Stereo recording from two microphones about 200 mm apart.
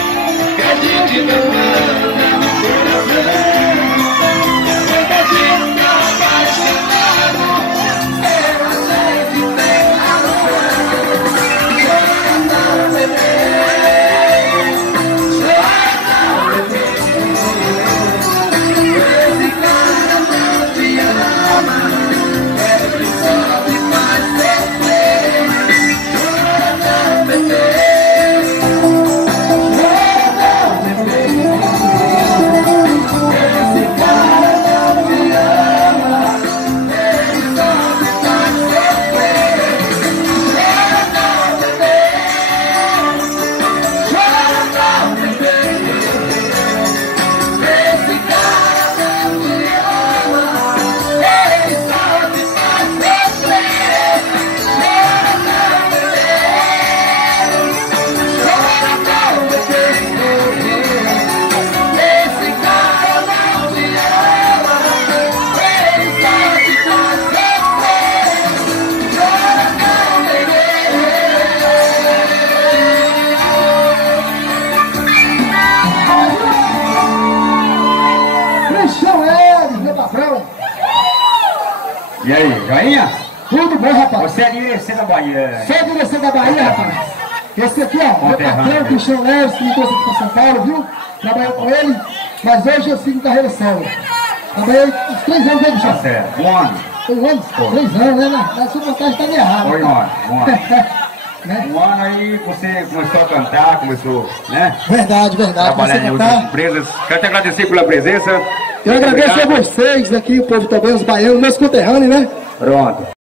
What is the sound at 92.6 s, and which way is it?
A man's voice, 55° left (ahead or behind).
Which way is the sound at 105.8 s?
10° left (ahead or behind).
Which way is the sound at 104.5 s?
40° left (ahead or behind).